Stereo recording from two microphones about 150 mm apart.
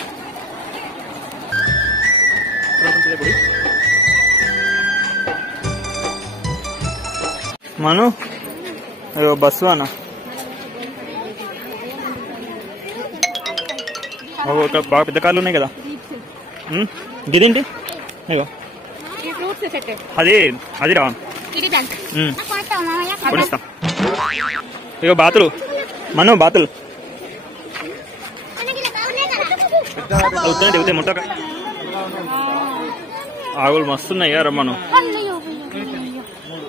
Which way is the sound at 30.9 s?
20° right (ahead or behind).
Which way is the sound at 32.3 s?
45° right (ahead or behind).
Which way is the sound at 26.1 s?
20° right (ahead or behind).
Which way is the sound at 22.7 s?
10° right (ahead or behind).